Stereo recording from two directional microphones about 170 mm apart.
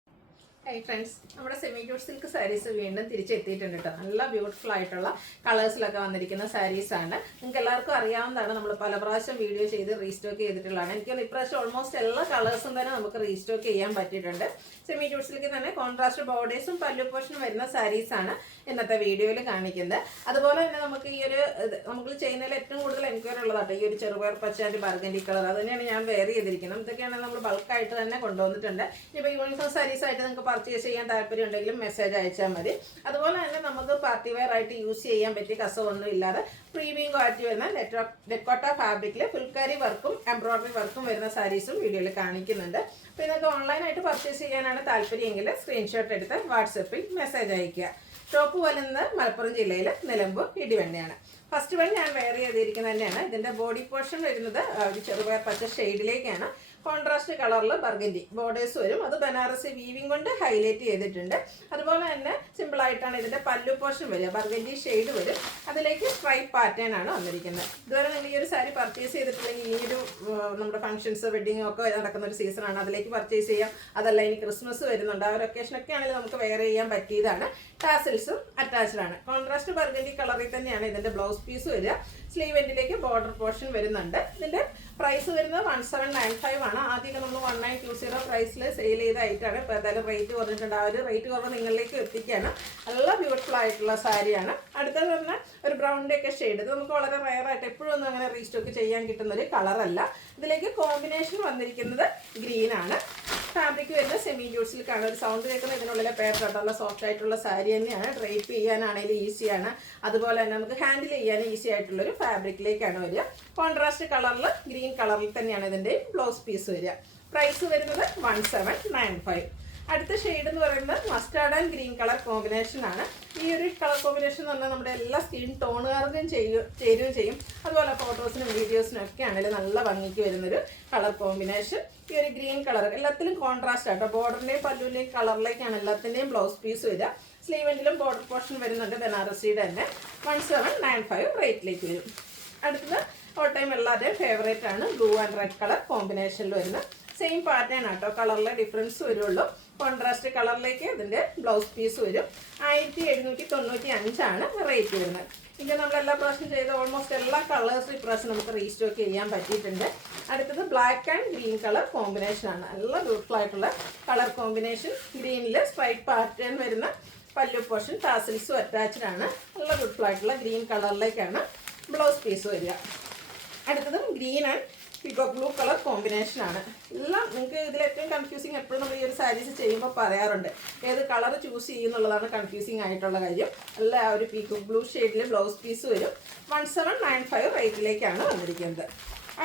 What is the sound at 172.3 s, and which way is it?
Speech, 10° right (ahead or behind).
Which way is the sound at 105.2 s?
15° right (ahead or behind).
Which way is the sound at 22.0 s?
15° right (ahead or behind).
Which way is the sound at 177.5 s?
15° right (ahead or behind).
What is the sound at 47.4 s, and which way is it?
A woman's voice, 15° right (ahead or behind).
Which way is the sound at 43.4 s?
15° right (ahead or behind).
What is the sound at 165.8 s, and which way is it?
Speech, 15° right (ahead or behind).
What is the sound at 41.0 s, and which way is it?
A woman's voice, 15° right (ahead or behind).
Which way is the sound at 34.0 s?
15° right (ahead or behind).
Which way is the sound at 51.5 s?
15° right (ahead or behind).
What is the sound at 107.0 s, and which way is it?
A woman's voice, 15° right (ahead or behind).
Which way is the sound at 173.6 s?
15° right (ahead or behind).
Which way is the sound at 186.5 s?
15° right (ahead or behind).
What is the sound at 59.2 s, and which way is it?
A woman's voice, 15° right (ahead or behind).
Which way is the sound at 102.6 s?
15° right (ahead or behind).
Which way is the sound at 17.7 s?
15° right (ahead or behind).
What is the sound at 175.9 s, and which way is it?
Speech, 15° right (ahead or behind).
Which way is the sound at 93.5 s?
15° right (ahead or behind).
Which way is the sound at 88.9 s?
15° right (ahead or behind).